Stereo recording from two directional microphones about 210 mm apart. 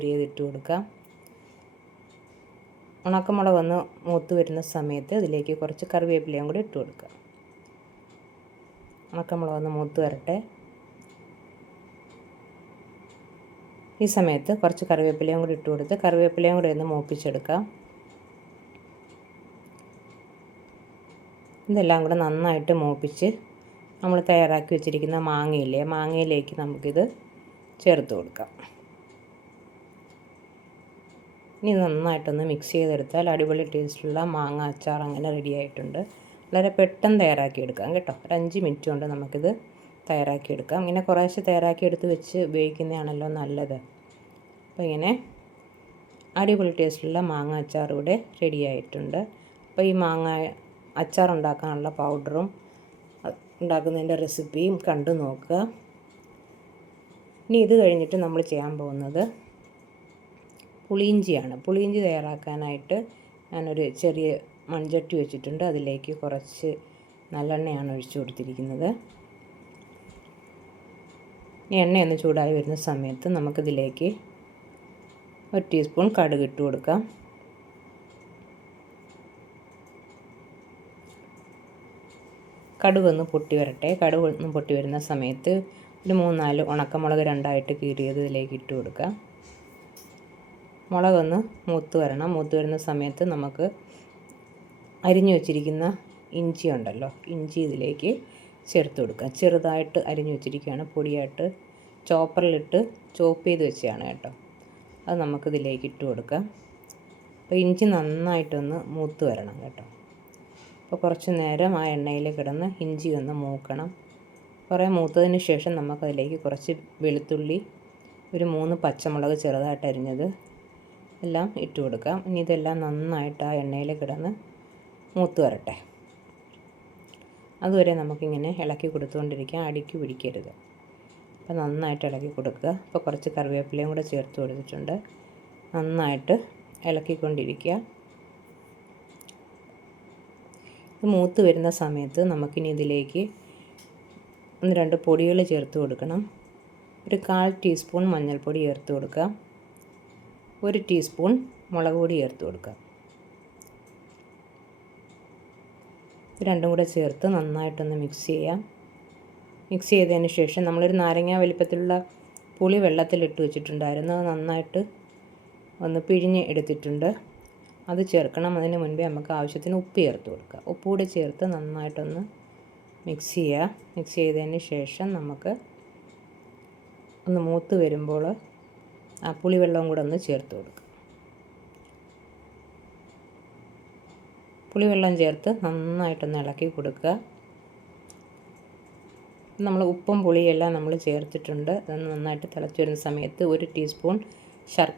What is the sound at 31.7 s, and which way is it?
Speech, 10° right (ahead or behind).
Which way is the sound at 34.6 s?
25° right (ahead or behind).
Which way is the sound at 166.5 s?
25° right (ahead or behind).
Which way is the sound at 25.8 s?
10° right (ahead or behind).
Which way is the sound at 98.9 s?
20° right (ahead or behind).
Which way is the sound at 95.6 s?
20° right (ahead or behind).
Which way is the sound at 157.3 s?
10° right (ahead or behind).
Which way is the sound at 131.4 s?
25° right (ahead or behind).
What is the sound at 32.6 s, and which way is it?
Speech, 25° right (ahead or behind).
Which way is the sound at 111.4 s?
20° right (ahead or behind).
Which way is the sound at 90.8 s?
20° right (ahead or behind).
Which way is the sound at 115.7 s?
10° right (ahead or behind).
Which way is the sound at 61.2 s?
20° right (ahead or behind).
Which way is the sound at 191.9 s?
10° right (ahead or behind).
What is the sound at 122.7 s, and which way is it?
Speech, 10° right (ahead or behind).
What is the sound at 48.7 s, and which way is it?
A woman's voice, 20° right (ahead or behind).